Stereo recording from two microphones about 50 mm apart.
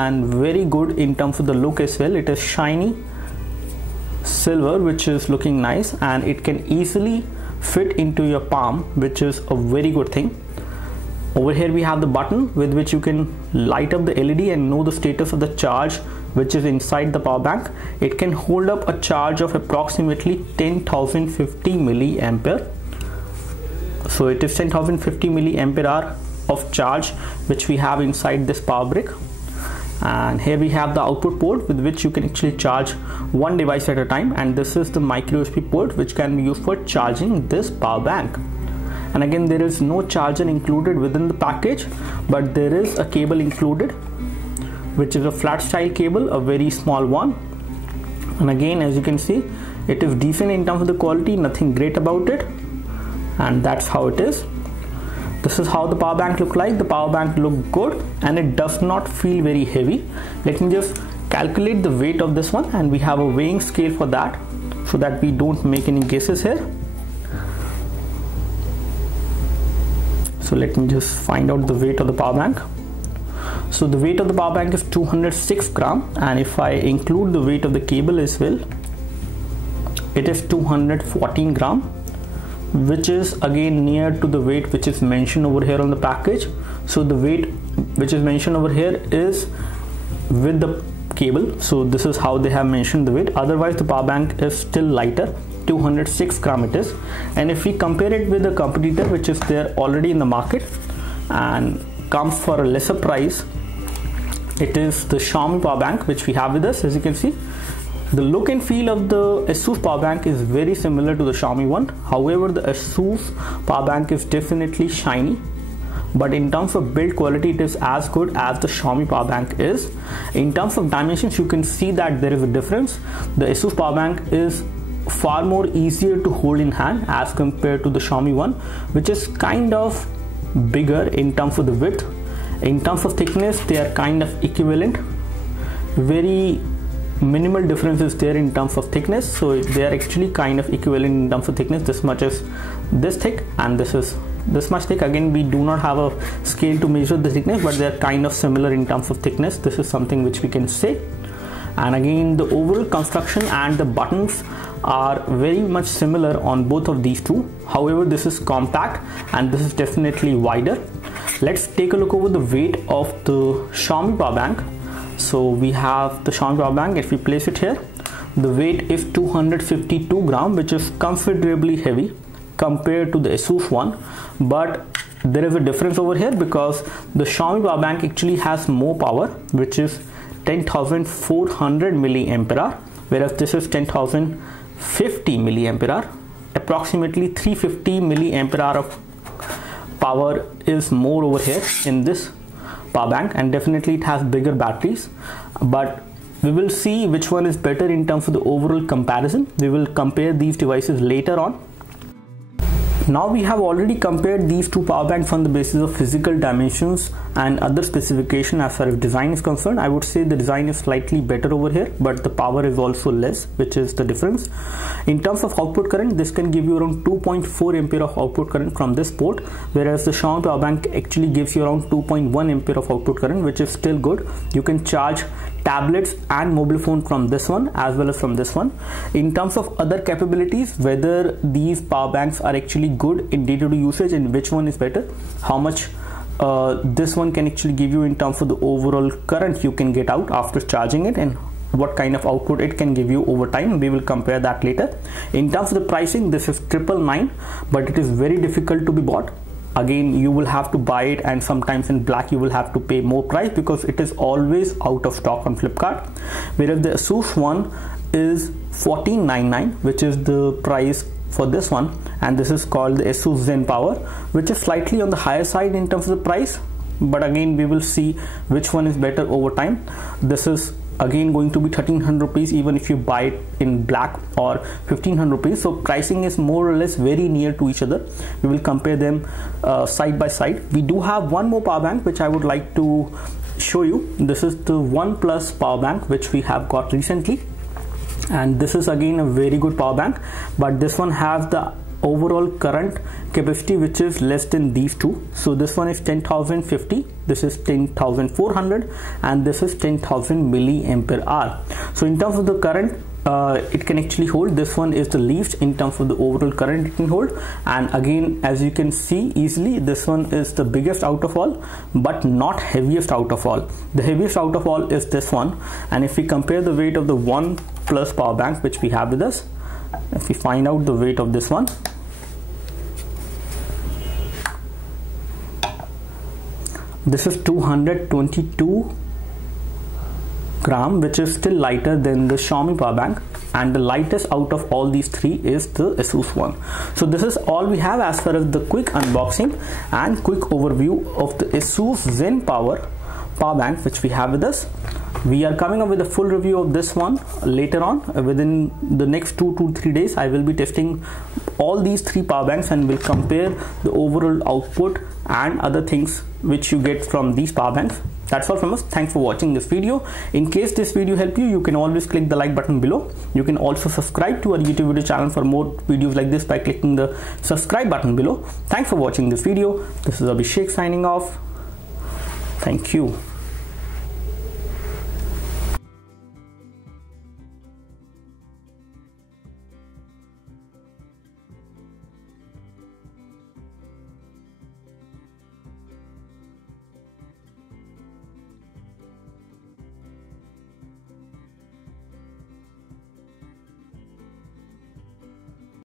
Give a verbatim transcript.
and very good in terms of the look as well. It is shiny silver, which is looking nice, and it can easily fit into your palm, which is a very good thing. Over here we have the button with which you can light up the L E D and know the status of the charge which is inside the power bank. It can hold up a charge of approximately ten thousand fifty milliampere. So it is ten thousand fifty milliampere hour of charge which we have inside this power brick. And here we have the output port with which you can actually charge one device at a time, and this is the micro U S B port which can be used for charging this power bank. And again, there is no charger included within the package, but there is a cable included, which is a flat style cable, a very small one. And again, as you can see, it is decent in terms of the quality, nothing great about it, and that's how it is. This is how the power bank look like. The power bank look good and it does not feel very heavy. Let me just calculate the weight of this one, and we have a weighing scale for that so that we don't make any guesses here. So let me just find out the weight of the power bank. So the weight of the power bank is two hundred six gram, and if I include the weight of the cable as well, it is two hundred fourteen gram, which is again near to the weight which is mentioned over here on the package. So the weight which is mentioned over here is with the cable, so this is how they have mentioned the weight. Otherwise the power bank is still lighter, two hundred six gram it is. And if we compare it with the competitor which is there already in the market and comes for a lesser price, it is the Xiaomi power bank which we have with us. As you can see, the look and feel of the ASUS power bank is very similar to the Xiaomi one. However, the ASUS power bank is definitely shiny, but in terms of build quality it is as good as the Xiaomi power bank is. In terms of dimensions, you can see that there is a difference. The ASUS power bank is far more easier to hold in hand as compared to the Xiaomi one, which is kind of bigger in terms of the width. In terms of thickness, they are kind of equivalent. Very minimal difference is there in terms of thickness, so they are actually kind of equivalent in terms of thickness. This much is this thick and this is this much thick. Again, we do not have a scale to measure the thickness, but they are kind of similar in terms of thickness. This is something which we can say. And again, the overall construction and the buttons are very much similar on both of these two. However, this is compact and this is definitely wider. Let's take a look over the weight of the Xiaomi power bank. So we have the Xiaomi power bank. If we place it here, the weight is two hundred fifty-two gram, which is considerably heavy compared to the ASUS one. But there is a difference over here because the Xiaomi power bank actually has more power, which is ten thousand four hundred milliampere hour, whereas this is ten thousand fifty milliampere hour. Approximately three hundred fifty milliampere hour of power is more over here in this power bank, and definitely it has bigger batteries. But we will see which one is better in terms of the overall comparison. We will compare these devices later on. Now we have already compared these two power banks on the basis of physical dimensions and other specification. As far as design is concerned, I would say the design is slightly better over here, but the power is also less, which is the difference. In terms of output current, this can give you around two point four ampere of output current from this port, whereas the Xiaomi power bank actually gives you around two point one ampere of output current, which is still good. You can charge tablets and mobile phone from this one as well as from this one. In terms of other capabilities, whether these power banks are actually good in day-to-day usage and which one is better, how much uh, this one can actually give you in terms of the overall current you can get out after charging it, and what kind of output it can give you over time, we will compare that later. In terms of the pricing, this is triple nine, but it is very difficult to be bought. Again, you will have to buy it, and sometimes in black you will have to pay more price because it is always out of stock on Flipkart. Whereas the ASUS one is fourteen ninety-nine, which is the price for this one, and this is called the ASUS Zen Power, which is slightly on the higher side in terms of the price, but again we will see which one is better over time. This is again going to be thirteen hundred rupees even if you buy it in black, or fifteen hundred rupees, so pricing is more or less very near to each other. We will compare them uh, side by side. We do have one more power bank which I would like to show you. This is the OnePlus power bank which we have got recently, and this is again a very good power bank, but this one has the overall current capacity which is less than these two. So this one is ten thousand fifty, this is ten thousand four hundred, and this is ten thousand milliampere hour. So in terms of the current uh, it can actually hold, this one is the least in terms of the overall current it can hold, and again as you can see easily, this one is the biggest out of all but not heaviest out of all. The heaviest out of all is this one, and if we compare the weight of the OnePlus power bank which we have with us, if we find out the weight of this one, this is two hundred twenty-two gram, which is still lighter than the Xiaomi power bank, and the lightest out of all these three is the ASUS one. So this is all we have as far as the quick unboxing and quick overview of the ASUS Zen Power power bank which we have with us. We are coming up with a full review of this one later on. Within the next two to three days I will be testing all these three power banks and will compare the overall output and other things which you get from these power banks. That's all from us. Thanks for watching this video. In case this video helped you, you can always click the like button below. You can also subscribe to our YouTube video channel for more videos like this by clicking the subscribe button below. Thanks for watching this video. This is Abhishek signing off. Thank you.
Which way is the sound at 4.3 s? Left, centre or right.
Right.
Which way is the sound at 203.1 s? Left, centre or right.
Right.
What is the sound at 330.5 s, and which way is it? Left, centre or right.
Speech, right.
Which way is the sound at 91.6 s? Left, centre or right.
Right.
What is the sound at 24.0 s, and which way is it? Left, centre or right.
Speech, right.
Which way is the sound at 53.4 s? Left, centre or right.
Right.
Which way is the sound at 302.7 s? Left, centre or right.
Right.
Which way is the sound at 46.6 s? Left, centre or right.
Right.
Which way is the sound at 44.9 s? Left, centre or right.
Right.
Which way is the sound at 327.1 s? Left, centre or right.
Right.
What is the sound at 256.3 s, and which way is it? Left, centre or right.
Speech, right.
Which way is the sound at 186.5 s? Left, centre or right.
Right.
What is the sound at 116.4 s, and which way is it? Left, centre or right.
Speech, right.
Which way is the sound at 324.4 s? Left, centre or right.
Centre.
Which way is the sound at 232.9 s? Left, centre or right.
Right.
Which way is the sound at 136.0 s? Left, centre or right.
Right.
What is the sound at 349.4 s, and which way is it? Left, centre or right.
Speech, right.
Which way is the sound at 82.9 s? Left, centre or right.
Right.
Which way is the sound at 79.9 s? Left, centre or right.
Right.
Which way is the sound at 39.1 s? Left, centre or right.
Right.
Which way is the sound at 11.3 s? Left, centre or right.
Right.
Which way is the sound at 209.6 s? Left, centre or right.
Right.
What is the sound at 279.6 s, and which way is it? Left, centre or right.
Speech, right.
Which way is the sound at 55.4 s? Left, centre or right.
Right.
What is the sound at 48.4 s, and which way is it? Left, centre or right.
A woman's voice, right.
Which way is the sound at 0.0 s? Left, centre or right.
Right.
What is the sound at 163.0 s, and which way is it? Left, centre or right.
A woman's voice, right.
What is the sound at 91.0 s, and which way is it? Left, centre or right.
Music, right.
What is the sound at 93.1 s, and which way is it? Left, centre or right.
Speech, right.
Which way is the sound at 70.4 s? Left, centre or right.
Right.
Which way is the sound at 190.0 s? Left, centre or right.
Right.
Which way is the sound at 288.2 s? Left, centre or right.
Right.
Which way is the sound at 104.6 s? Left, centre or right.
Right.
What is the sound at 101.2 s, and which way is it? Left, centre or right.
Speech, right.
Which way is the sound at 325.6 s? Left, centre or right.
Centre.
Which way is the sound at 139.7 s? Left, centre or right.
Right.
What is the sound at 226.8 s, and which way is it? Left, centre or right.
Speech, right.